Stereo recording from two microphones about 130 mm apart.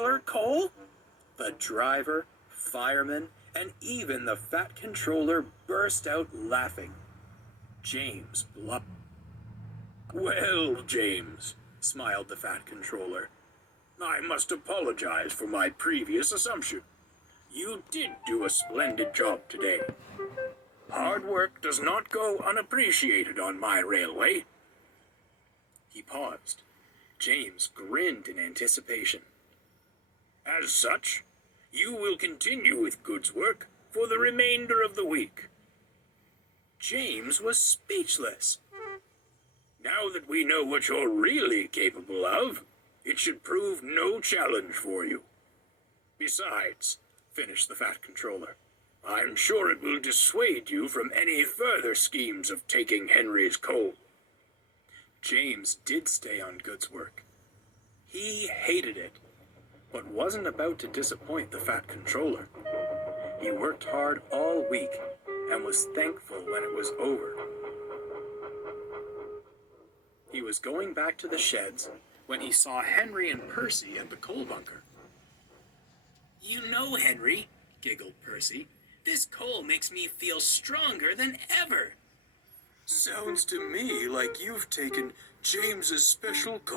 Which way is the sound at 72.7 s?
20° right (ahead or behind).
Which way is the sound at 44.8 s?
25° right (ahead or behind).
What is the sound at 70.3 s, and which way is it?
Speech, 25° right (ahead or behind).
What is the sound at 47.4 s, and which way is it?
Speech, 25° right (ahead or behind).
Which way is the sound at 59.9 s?
25° right (ahead or behind).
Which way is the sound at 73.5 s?
30° left (ahead or behind).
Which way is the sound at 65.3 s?
25° right (ahead or behind).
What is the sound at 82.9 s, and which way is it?
Speech, 20° right (ahead or behind).